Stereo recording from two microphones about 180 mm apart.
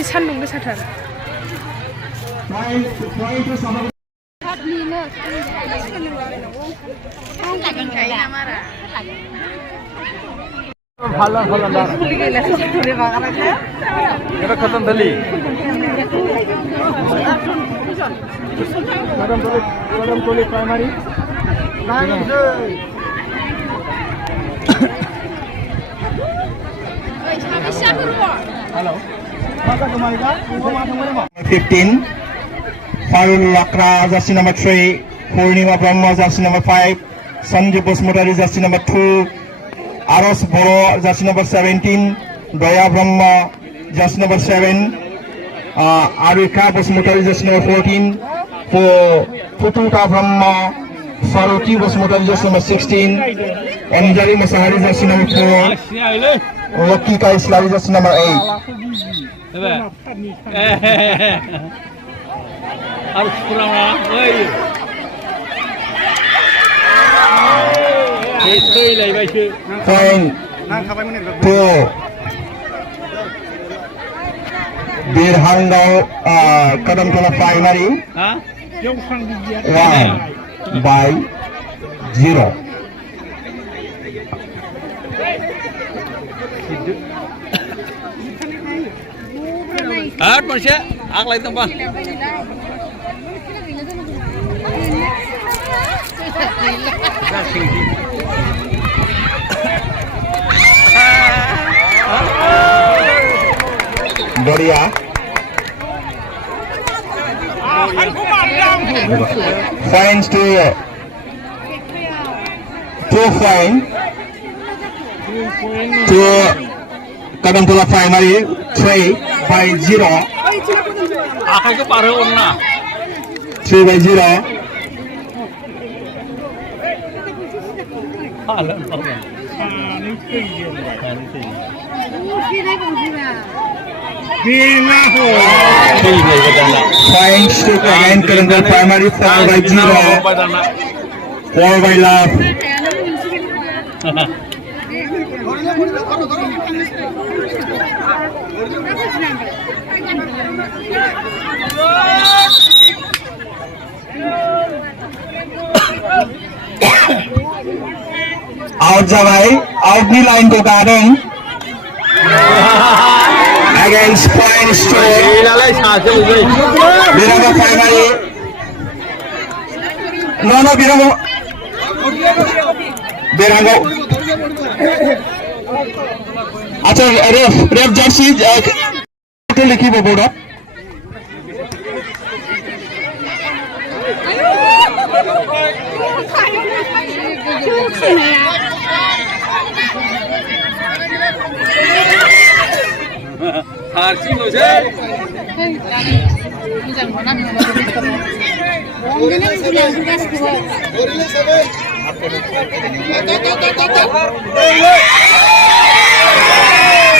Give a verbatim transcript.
सान्दुं गोसाथार ভালো ভালো এটা খতম দলি ম্যাডাম দলি ম্যাডাম দলি primary hello fifteen Farul Lakra jersey number three, Purnima Brahma jersey number five, Sanjay Bosmotari jersey number two, Aros Boro jersey number seventeen, Doya Brahma jersey number seven, uh, Arika Bosmotari jersey number fourteen, for Pututa Brahma, Saruti Bosmotari jersey number sixteen, Anjali Masahari jersey number four, Loki Kaislari jersey number eight. Harus kurang lah, oi. Itu lagi baca. Point two. Birhangau kadam tola primary. One by zero. At masih, aku lagi tempat. Doria. Points to two point to kadang tola primary three by zero. Akan ke paruh onna. Three by zero. Halan halan. Ini tinggi ya. Bina ho. Points to again current primary four by zero. Four by love. Out Jawai, out the line to garden. Against point stroke. Birama primary. No, no, Birama. Birama. Acha, ref, ref jersey. Itu likhi boboda. Harsi ngose.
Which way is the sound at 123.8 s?
60° left (ahead or behind).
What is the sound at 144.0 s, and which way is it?
A man's voice, 35° left (ahead or behind).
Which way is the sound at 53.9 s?
65° left (ahead or behind).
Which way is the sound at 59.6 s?
35° left (ahead or behind).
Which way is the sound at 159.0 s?
40° left (ahead or behind).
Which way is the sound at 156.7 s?
40° right (ahead or behind).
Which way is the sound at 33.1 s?
55° left (ahead or behind).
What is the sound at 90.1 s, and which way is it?
A man's voice, 30° left (ahead or behind).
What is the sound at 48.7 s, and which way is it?
A man's voice, 40° left (ahead or behind).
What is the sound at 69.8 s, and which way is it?
Speech, 55° left (ahead or behind).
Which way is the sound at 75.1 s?
45° left (ahead or behind).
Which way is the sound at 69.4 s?
35° left (ahead or behind).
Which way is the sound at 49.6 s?
25° left (ahead or behind).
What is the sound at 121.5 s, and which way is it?
Speech, 30° left (ahead or behind).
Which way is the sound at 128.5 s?
40° left (ahead or behind).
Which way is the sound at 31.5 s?
60° left (ahead or behind).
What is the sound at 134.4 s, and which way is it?
A man's voice, 55° left (ahead or behind).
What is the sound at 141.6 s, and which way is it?
A man's voice, 55° left (ahead or behind).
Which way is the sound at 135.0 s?
35° left (ahead or behind).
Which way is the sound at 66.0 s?
35° right (ahead or behind).